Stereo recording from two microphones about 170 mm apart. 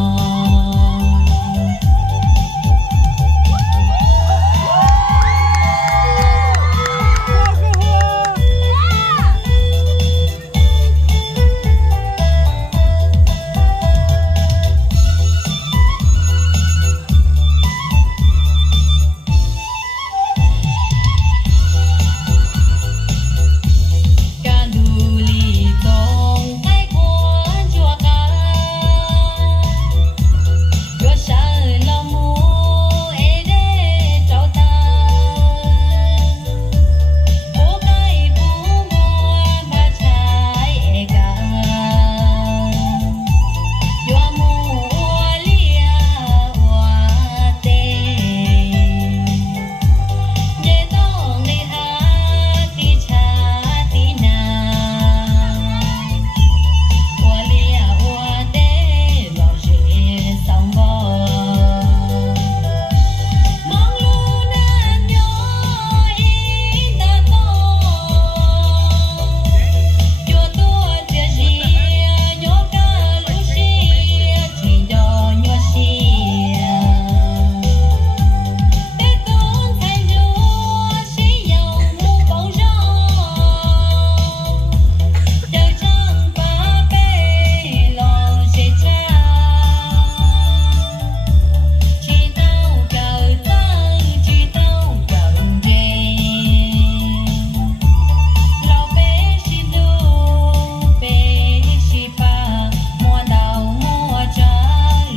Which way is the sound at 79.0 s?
35° left (ahead or behind).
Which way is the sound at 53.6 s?
35° left (ahead or behind).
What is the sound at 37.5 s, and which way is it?
Music, 35° left (ahead or behind).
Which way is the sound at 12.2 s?
35° left (ahead or behind).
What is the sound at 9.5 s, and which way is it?
Music, 30° left (ahead or behind).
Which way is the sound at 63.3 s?
35° left (ahead or behind).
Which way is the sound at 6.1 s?
60° right (ahead or behind).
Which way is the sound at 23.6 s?
35° left (ahead or behind).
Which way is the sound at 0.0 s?
35° left (ahead or behind).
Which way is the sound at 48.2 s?
40° left (ahead or behind).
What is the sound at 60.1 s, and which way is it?
Music, 35° left (ahead or behind).